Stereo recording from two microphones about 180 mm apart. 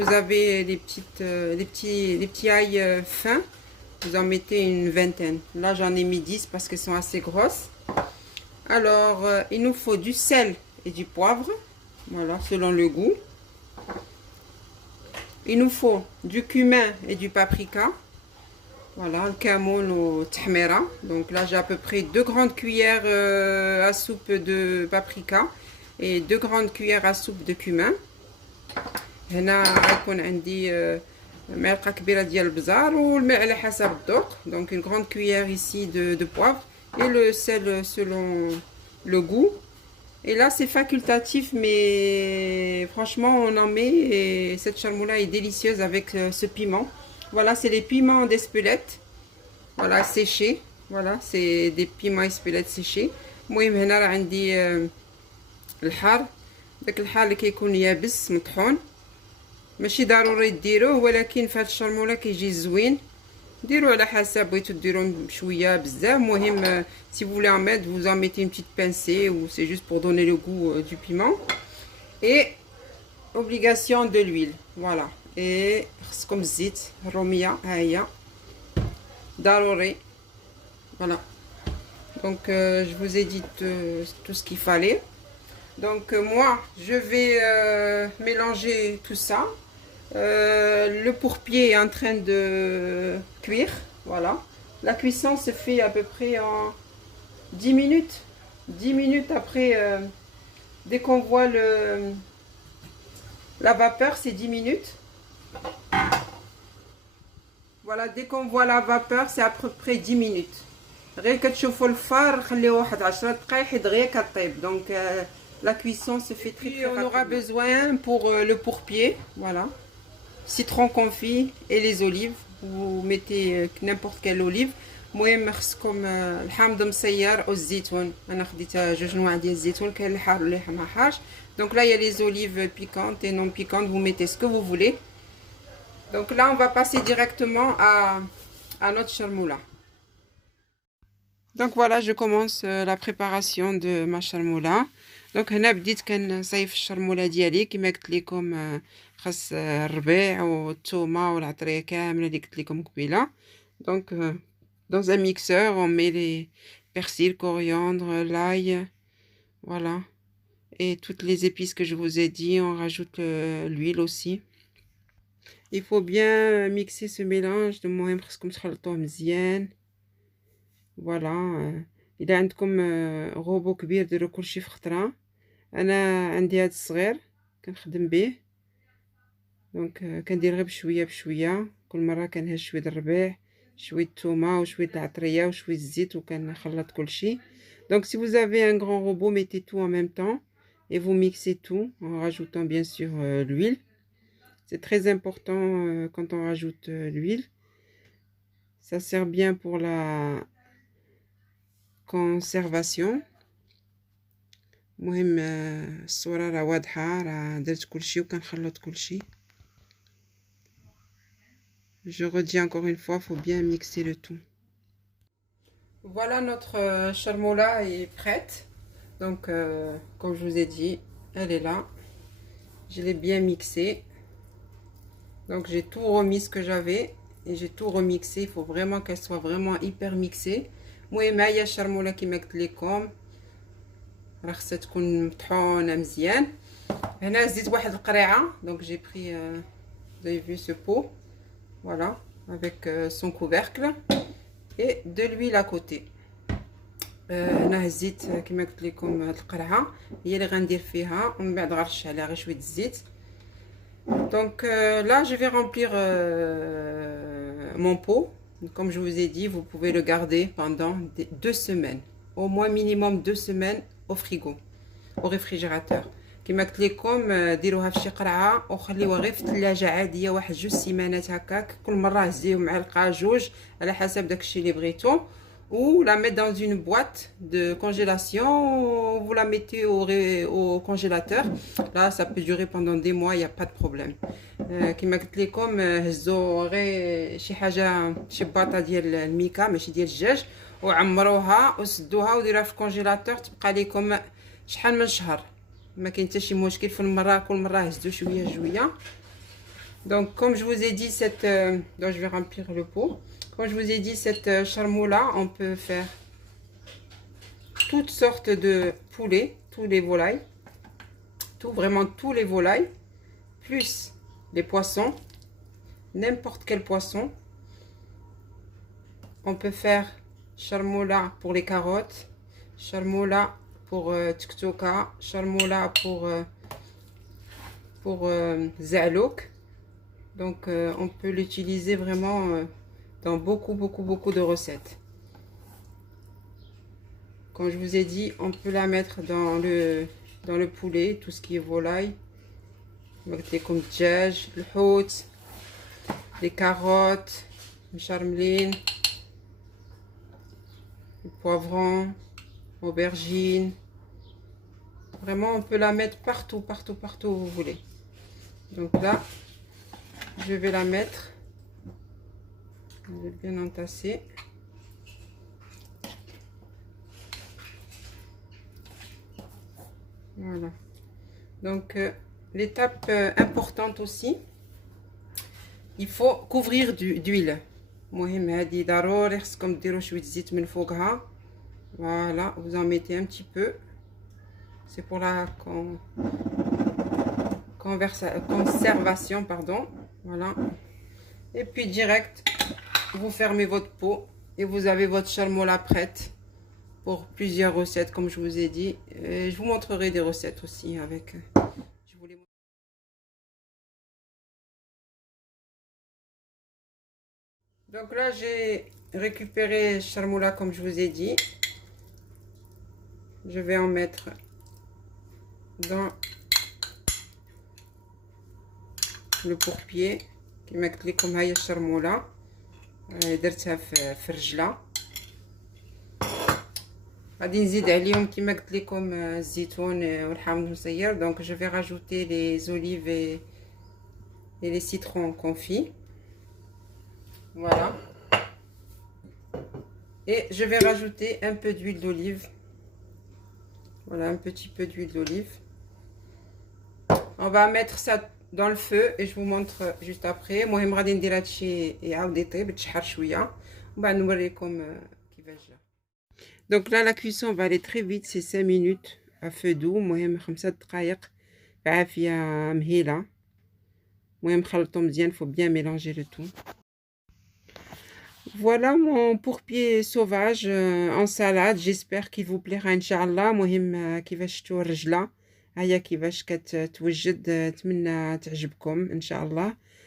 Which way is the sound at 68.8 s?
60° left (ahead or behind).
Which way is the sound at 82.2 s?
65° left (ahead or behind).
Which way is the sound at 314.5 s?
65° left (ahead or behind).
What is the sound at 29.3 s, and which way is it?
Speech, 65° left (ahead or behind).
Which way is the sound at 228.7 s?
65° left (ahead or behind).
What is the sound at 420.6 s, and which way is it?
Speech, 65° left (ahead or behind).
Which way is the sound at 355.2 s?
60° left (ahead or behind).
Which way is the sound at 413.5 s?
65° left (ahead or behind).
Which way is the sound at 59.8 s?
65° left (ahead or behind).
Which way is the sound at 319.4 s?
60° left (ahead or behind).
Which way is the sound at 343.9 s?
65° left (ahead or behind).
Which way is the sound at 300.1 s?
65° left (ahead or behind).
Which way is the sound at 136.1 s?
65° left (ahead or behind).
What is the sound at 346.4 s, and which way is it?
Speech, 65° left (ahead or behind).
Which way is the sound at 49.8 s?
60° left (ahead or behind).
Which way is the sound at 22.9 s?
60° left (ahead or behind).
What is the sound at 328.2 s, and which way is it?
Speech, 65° left (ahead or behind).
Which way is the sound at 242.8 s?
60° left (ahead or behind).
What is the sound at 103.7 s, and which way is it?
Speech, 55° left (ahead or behind).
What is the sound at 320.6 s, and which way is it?
Speech, 60° left (ahead or behind).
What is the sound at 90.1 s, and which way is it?
Speech, 60° left (ahead or behind).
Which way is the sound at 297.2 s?
65° left (ahead or behind).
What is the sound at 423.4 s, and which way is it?
Cutlery, 65° left (ahead or behind).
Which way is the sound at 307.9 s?
65° left (ahead or behind).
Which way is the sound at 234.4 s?
60° left (ahead or behind).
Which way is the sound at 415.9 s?
60° left (ahead or behind).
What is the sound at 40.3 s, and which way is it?
Speech, 60° left (ahead or behind).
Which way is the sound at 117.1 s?
55° left (ahead or behind).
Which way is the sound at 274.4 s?
65° left (ahead or behind).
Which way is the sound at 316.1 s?
65° left (ahead or behind).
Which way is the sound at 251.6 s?
70° left (ahead or behind).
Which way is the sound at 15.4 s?
50° left (ahead or behind).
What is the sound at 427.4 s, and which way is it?
Speech, 65° left (ahead or behind).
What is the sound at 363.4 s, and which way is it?
Speech, 65° left (ahead or behind).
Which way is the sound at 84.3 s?
50° left (ahead or behind).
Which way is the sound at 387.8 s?
70° left (ahead or behind).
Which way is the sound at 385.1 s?
65° left (ahead or behind).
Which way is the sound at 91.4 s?
60° left (ahead or behind).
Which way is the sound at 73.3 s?
45° left (ahead or behind).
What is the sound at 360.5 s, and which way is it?
Speech, 65° left (ahead or behind).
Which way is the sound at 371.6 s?
60° left (ahead or behind).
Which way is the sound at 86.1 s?
60° left (ahead or behind).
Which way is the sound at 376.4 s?
60° left (ahead or behind).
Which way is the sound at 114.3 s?
15° right (ahead or behind).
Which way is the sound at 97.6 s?
55° left (ahead or behind).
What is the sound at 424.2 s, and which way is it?
Speech, 65° left (ahead or behind).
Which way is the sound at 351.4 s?
65° left (ahead or behind).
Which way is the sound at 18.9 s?
50° left (ahead or behind).